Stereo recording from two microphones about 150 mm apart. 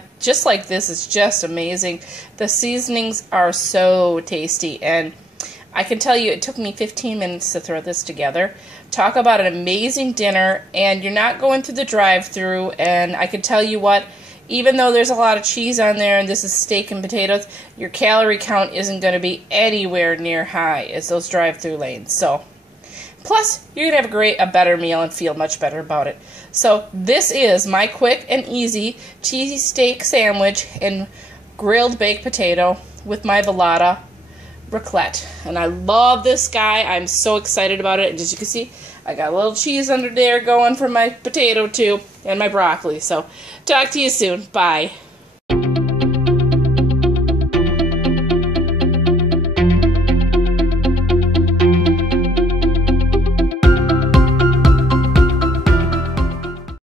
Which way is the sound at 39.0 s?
10° right (ahead or behind).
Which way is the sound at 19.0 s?
5° right (ahead or behind).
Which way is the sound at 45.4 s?
Centre (ahead or behind).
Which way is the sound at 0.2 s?
5° right (ahead or behind).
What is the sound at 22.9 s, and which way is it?
A woman's voice, 5° right (ahead or behind).